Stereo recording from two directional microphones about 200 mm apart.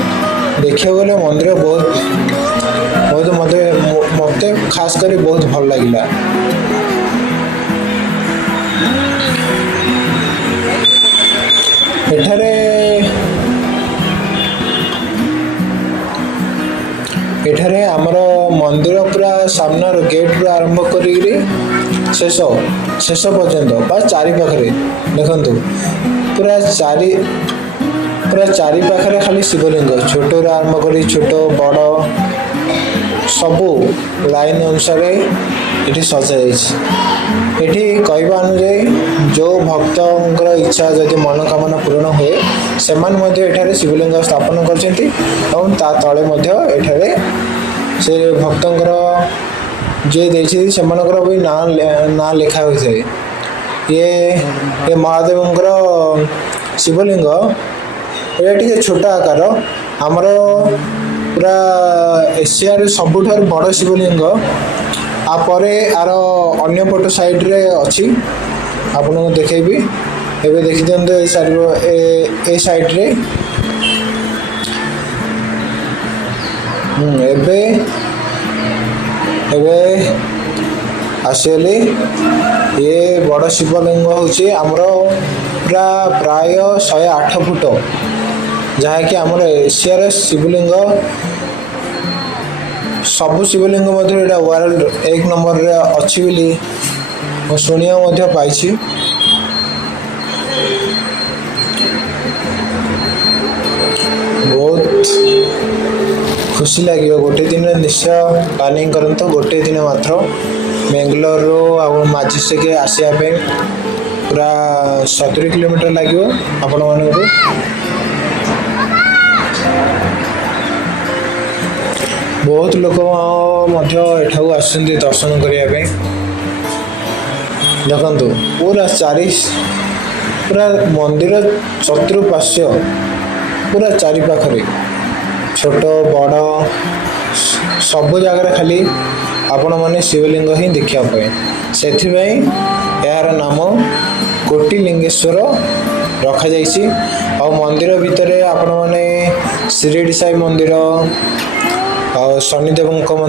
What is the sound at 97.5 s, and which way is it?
A man's voice, 20° right (ahead or behind).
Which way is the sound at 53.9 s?
25° right (ahead or behind).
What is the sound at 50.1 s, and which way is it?
A man's voice, 25° right (ahead or behind).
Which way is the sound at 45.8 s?
25° right (ahead or behind).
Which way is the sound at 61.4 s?
15° right (ahead or behind).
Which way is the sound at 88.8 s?
25° right (ahead or behind).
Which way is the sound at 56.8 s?
15° right (ahead or behind).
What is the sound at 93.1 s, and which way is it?
A man's voice, 25° right (ahead or behind).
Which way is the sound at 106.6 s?
20° right (ahead or behind).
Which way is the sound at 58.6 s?
15° right (ahead or behind).